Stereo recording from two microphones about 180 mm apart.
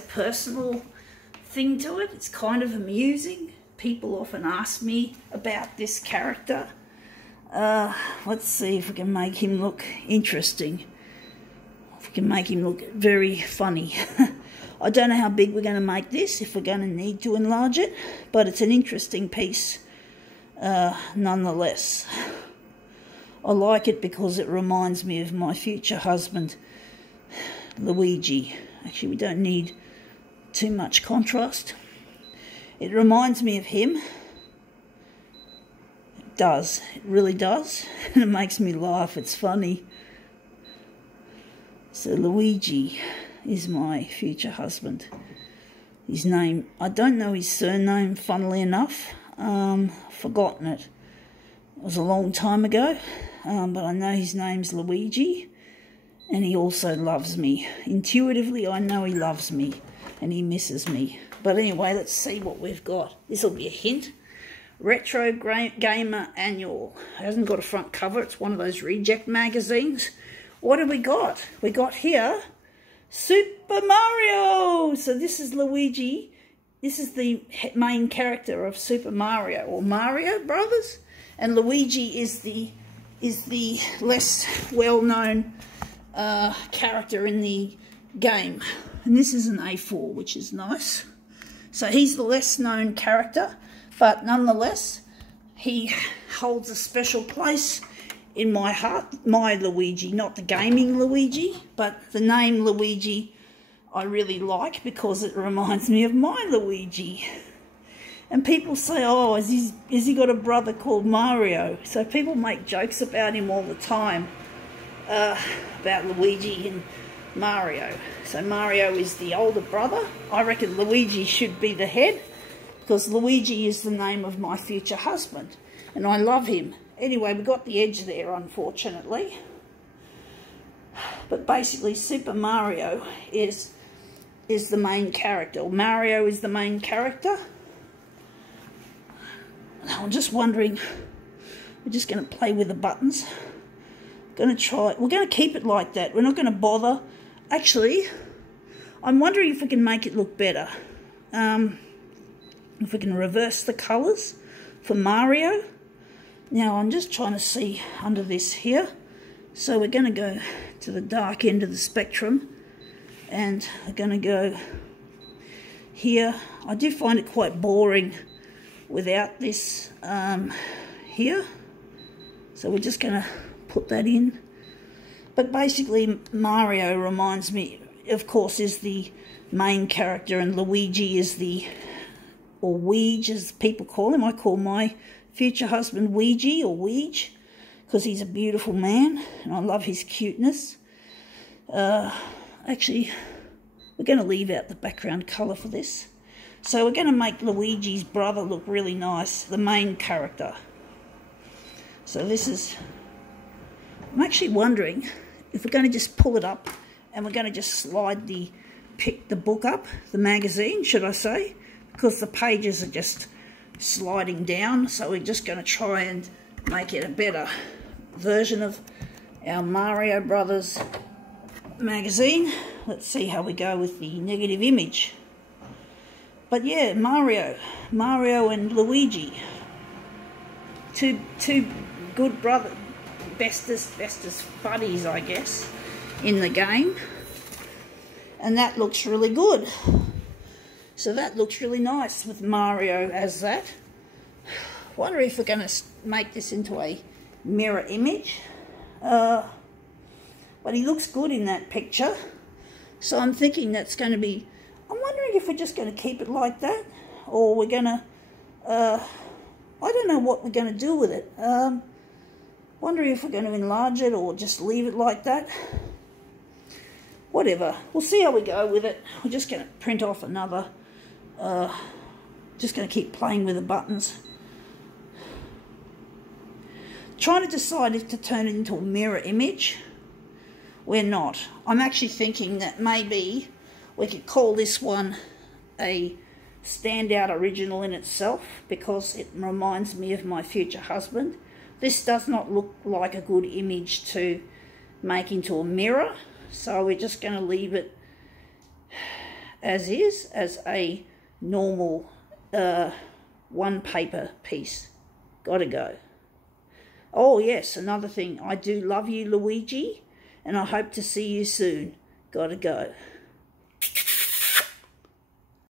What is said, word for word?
personal thing to it. It's kind of amusing. People often ask me about this character. Uh, let's see if we can make him look interesting. If we can make him look very funny. I don't know how big we're going to make this, if we're going to need to enlarge it, but it's an interesting piece uh, nonetheless. I like it because it reminds me of my future husband, Luigi. Actually, we don't need too much contrast. It reminds me of him. It does. It really does. And it makes me laugh. It's funny. So Luigi is my future husband. His name, I don't know his surname, funnily enough. Um, forgotten it. It was a long time ago. Um, but I know his name's Luigi. And he also loves me. Intuitively, I know he loves me. And he misses me. But anyway, let's see what we've got. This will be a hint. Retro Gamer Annual. It hasn't got a front cover. It's one of those reject magazines. What have we got? We got here Super Mario. So this is Luigi. This is the main character of Super Mario, or Mario Brothers. And Luigi is the is the less well-known uh, character in the game. And this is an A four, which is nice. So he's the less known character, but nonetheless, he holds a special place in my heart. My Luigi, not the gaming Luigi, but the name Luigi I really like because it reminds me of my Luigi. And people say, oh, has he, has he got a brother called Mario? So people make jokes about him all the time, uh, about Luigi and Mario. So Mario is the older brother. I reckon Luigi should be the head because Luigi is the name of my future husband and I love him. Anyway, we got the edge there, unfortunately. But basically Super Mario is is the main character. Mario is the main character. I'm just wondering, we're just going to play with the buttons. Going to try, we're going to keep it like that. We're not going to bother. Actually, I'm wondering if we can make it look better. Um, if we can reverse the colours for Mario. Now, I'm just trying to see under this here. So we're going to go to the dark end of the spectrum. And we're going to go here. I do find it quite boring without this um, here. So we're just going to put that in. But basically Mario reminds me, of course, is the main character, and Luigi is the, or Weege as people call him. I call my future husband Ouija or Weege, because he's a beautiful man and I love his cuteness. Uh, actually, we're going to leave out the background colour for this. So we're going to make Luigi's brother look really nice, the main character. So this is, I'm actually wondering if we're going to just pull it up and we're going to just slide the, pick the book up, the magazine, should I say, because the pages are just sliding down. So we're just going to try and make it a better version of our Mario Brothers magazine. Let's see how we go with the negative image. But yeah, Mario, Mario and Luigi, two two good brother, bestest bestest buddies, I guess, in the game, and that looks really good. So that looks really nice with Mario as that. Wonder if we're going to make this into a mirror image. Uh, but he looks good in that picture. So I'm thinking that's going to be, I'm wondering if we're just going to keep it like that, or we're going to, uh, I don't know what we're going to do with it. Um, wondering if we're going to enlarge it or just leave it like that. Whatever. We'll see how we go with it. We're just going to print off another, uh, just going to keep playing with the buttons. Trying to decide if to turn it into a mirror image. We're not. I'm actually thinking that maybe we could call this one a standout original in itself, because it reminds me of my future husband. This does not look like a good image to make into a mirror, so we're just going to leave it as is, as a normal uh, one paper piece. Gotta go. Oh yes, another thing. I do love you, Luigi, and I hope to see you soon. Gotta go.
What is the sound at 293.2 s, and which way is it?
Speech, 10° left (ahead or behind).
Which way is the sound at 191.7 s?
10° left (ahead or behind).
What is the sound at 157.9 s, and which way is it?
Speech, 10° left (ahead or behind).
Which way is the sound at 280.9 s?
15° left (ahead or behind).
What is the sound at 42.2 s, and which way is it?
Speech, 20° left (ahead or behind).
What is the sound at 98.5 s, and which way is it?
A woman's voice, 15° left (ahead or behind).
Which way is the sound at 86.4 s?
25° left (ahead or behind).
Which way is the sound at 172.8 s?
15° left (ahead or behind).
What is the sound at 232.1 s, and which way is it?
Speech, 5° left (ahead or behind).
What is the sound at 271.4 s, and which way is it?
Speech, 10° left (ahead or behind).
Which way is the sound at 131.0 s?
10° left (ahead or behind).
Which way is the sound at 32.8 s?
10° left (ahead or behind).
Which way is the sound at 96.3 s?
15° right (ahead or behind).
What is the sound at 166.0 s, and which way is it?
Speech, 15° left (ahead or behind).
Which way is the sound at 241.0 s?
25° left (ahead or behind).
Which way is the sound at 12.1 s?
15° left (ahead or behind).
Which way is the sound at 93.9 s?
Centre (ahead or behind).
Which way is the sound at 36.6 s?
20° left (ahead or behind).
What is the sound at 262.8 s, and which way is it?
Speech, 15° left (ahead or behind).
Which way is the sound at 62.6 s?
35° left (ahead or behind).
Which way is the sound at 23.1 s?
15° left (ahead or behind).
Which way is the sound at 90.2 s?
Centre (ahead or behind).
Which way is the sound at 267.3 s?
15° left (ahead or behind).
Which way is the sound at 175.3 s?
20° left (ahead or behind).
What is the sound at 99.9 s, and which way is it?
A woman's voice, 60° left (ahead or behind).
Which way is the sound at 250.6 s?
10° left (ahead or behind).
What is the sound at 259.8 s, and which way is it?
Speech, 15° left (ahead or behind).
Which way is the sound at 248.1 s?
10° left (ahead or behind).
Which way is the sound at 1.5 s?
Centre (ahead or behind).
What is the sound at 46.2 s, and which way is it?
Speech, 15° left (ahead or behind).